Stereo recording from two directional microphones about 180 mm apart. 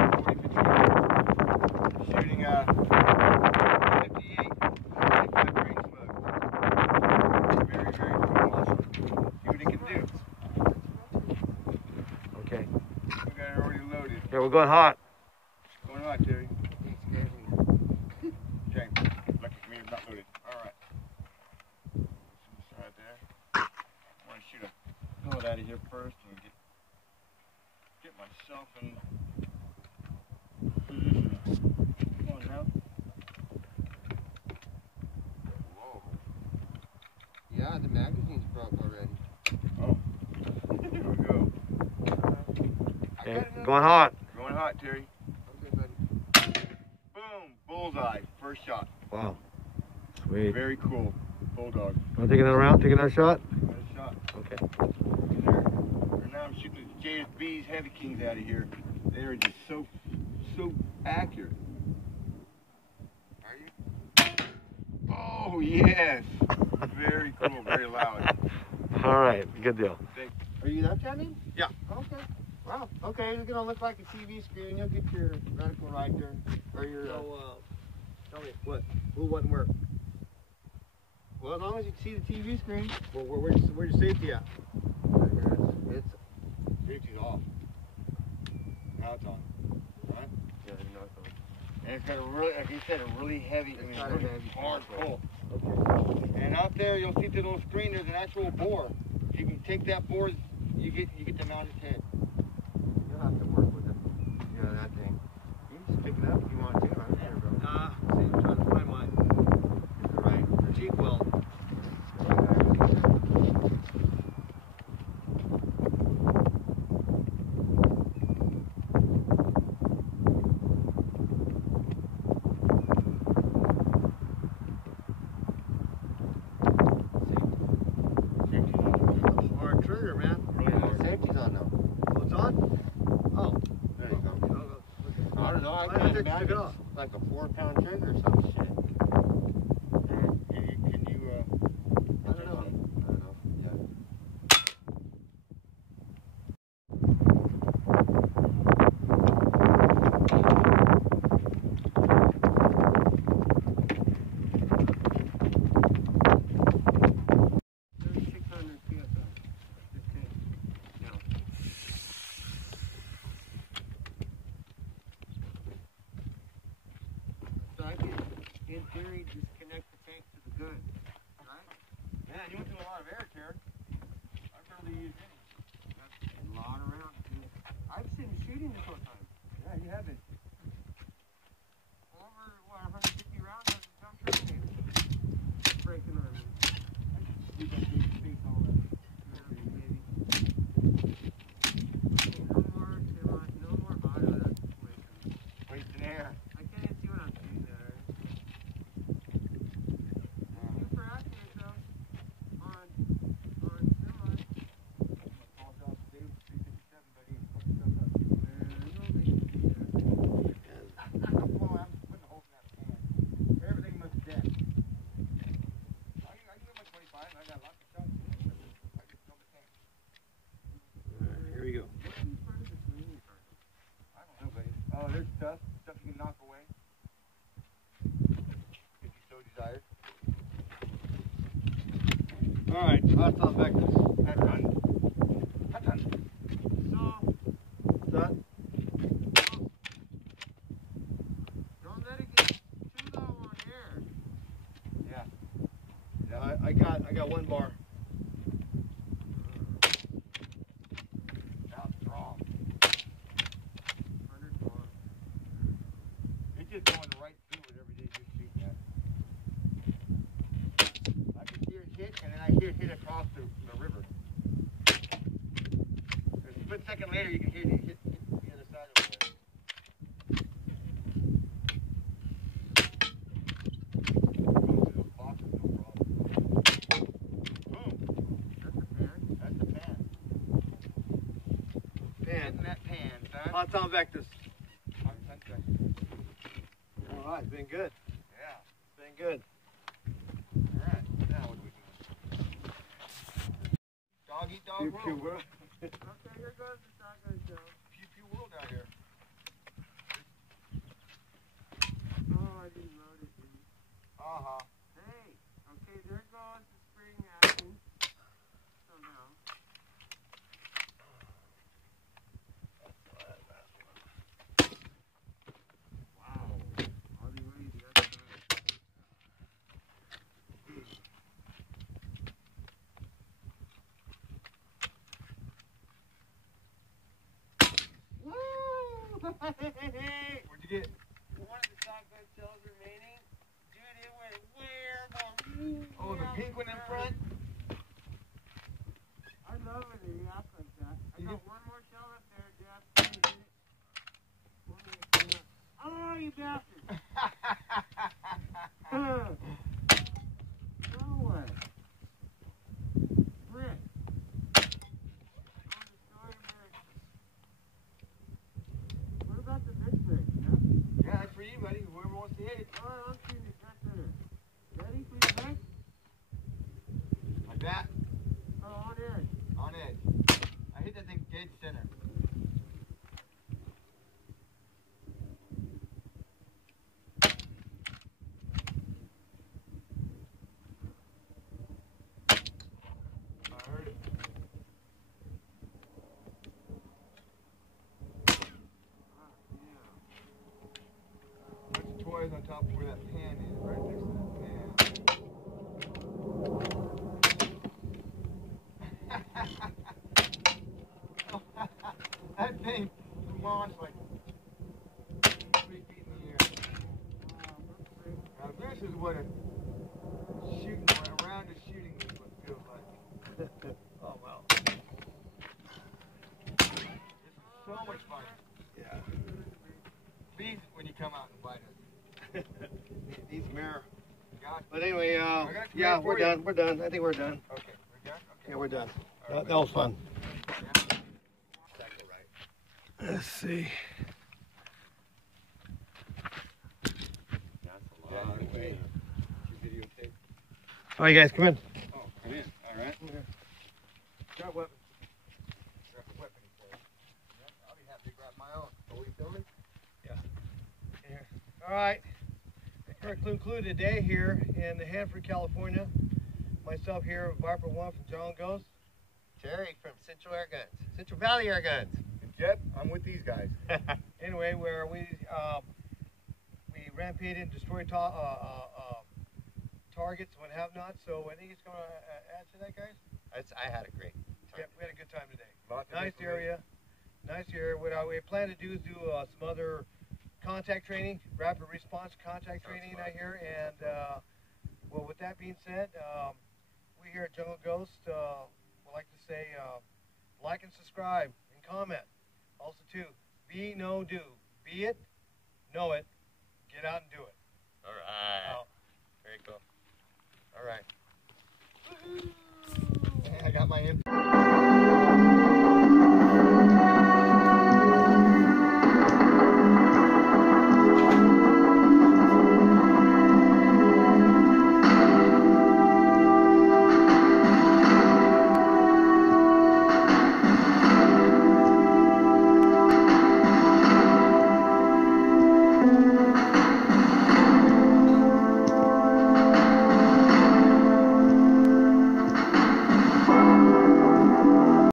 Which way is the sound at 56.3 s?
5° left (ahead or behind).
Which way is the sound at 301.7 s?
10° right (ahead or behind).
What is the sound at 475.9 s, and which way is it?
Speech, centre (ahead or behind).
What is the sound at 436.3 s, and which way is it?
Walk, centre (ahead or behind).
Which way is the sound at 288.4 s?
Centre (ahead or behind).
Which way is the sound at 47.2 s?
5° left (ahead or behind).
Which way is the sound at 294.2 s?
5° left (ahead or behind).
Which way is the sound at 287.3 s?
Centre (ahead or behind).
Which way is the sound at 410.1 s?
Centre (ahead or behind).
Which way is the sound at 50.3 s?
Centre (ahead or behind).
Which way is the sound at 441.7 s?
50° right (ahead or behind).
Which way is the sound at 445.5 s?
10° right (ahead or behind).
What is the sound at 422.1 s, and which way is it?
Bee, centre (ahead or behind).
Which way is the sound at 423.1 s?
5° right (ahead or behind).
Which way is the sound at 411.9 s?
15° right (ahead or behind).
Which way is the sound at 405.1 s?
40° left (ahead or behind).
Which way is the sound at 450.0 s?
Centre (ahead or behind).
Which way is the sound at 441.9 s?
45° right (ahead or behind).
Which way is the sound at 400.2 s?
55° right (ahead or behind).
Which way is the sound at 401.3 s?
10° left (ahead or behind).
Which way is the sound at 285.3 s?
5° left (ahead or behind).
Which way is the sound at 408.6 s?
5° left (ahead or behind).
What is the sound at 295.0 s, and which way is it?
Speech, 5° right (ahead or behind).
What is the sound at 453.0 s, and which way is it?
Speech, centre (ahead or behind).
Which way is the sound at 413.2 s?
15° right (ahead or behind).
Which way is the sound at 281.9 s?
5° left (ahead or behind).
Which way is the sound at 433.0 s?
Centre (ahead or behind).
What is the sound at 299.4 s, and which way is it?
Vehicle, 10° right (ahead or behind).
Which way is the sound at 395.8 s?
15° right (ahead or behind).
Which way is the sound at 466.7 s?
Centre (ahead or behind).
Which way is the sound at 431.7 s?
50° right (ahead or behind).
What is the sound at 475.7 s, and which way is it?
Speech, 10° right (ahead or behind).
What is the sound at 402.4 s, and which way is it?
Speech, 10° left (ahead or behind).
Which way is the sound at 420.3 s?
10° left (ahead or behind).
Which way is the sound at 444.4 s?
10° right (ahead or behind).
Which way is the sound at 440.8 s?
5° right (ahead or behind).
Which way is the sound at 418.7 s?
10° right (ahead or behind).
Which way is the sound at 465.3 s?
Centre (ahead or behind).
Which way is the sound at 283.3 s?
5° left (ahead or behind).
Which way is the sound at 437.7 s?
35° right (ahead or behind).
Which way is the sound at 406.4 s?
15° right (ahead or behind).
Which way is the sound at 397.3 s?
50° right (ahead or behind).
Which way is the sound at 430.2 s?
5° left (ahead or behind).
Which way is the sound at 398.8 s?
5° left (ahead or behind).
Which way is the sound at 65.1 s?
Centre (ahead or behind).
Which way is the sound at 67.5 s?
Centre (ahead or behind).